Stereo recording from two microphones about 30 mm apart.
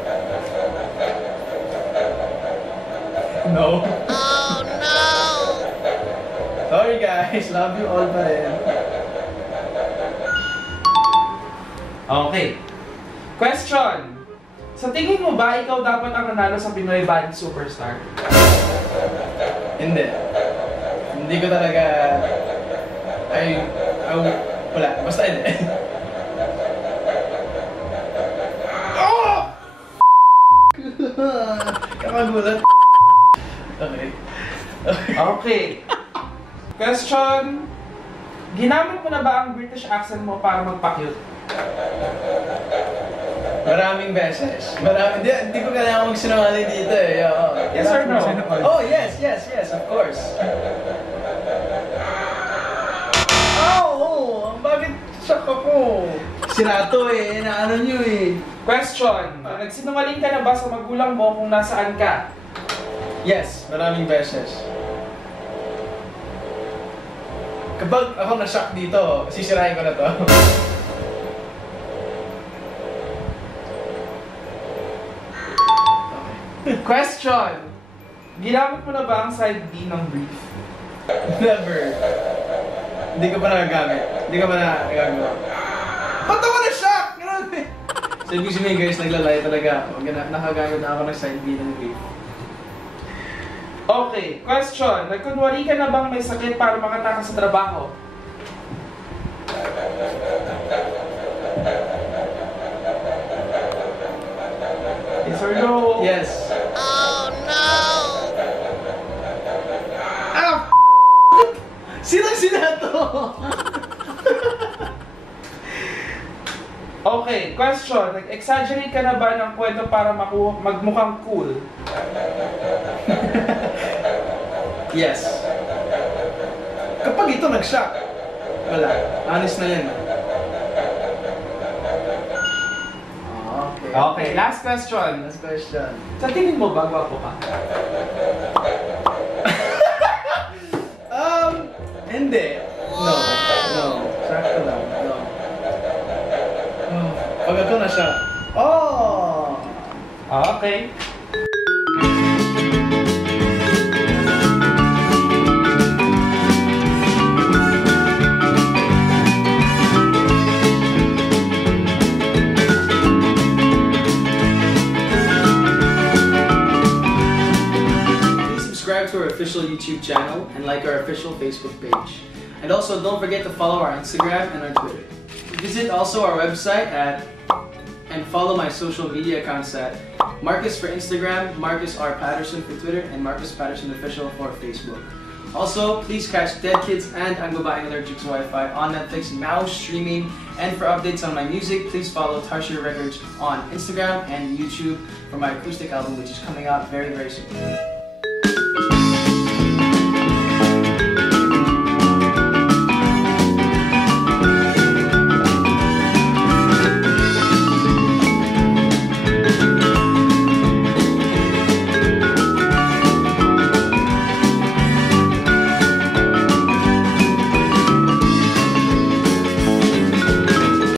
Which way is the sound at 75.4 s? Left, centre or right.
Centre.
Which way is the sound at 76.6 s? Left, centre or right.
Centre.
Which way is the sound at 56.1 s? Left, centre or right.
Centre.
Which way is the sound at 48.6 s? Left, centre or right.
Centre.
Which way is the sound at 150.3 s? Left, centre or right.
Left.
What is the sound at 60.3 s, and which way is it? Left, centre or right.
Speech, centre.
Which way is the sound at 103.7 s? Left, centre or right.
Centre.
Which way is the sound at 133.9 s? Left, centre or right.
Centre.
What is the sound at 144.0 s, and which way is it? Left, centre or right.
Music, centre.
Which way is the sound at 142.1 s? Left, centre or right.
Centre.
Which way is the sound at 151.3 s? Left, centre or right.
Centre.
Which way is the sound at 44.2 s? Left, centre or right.
Centre.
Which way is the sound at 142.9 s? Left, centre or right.
Centre.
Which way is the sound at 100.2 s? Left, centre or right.
Centre.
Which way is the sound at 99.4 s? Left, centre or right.
Centre.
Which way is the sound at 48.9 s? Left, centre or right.
Centre.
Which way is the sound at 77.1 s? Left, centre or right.
Centre.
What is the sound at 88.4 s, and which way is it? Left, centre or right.
A man's voice, centre.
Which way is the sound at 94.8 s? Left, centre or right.
Centre.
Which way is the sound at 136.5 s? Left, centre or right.
Centre.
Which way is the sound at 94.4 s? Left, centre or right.
Left.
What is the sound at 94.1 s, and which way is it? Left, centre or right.
Speech, centre.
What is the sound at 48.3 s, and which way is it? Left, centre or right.
Speech, right.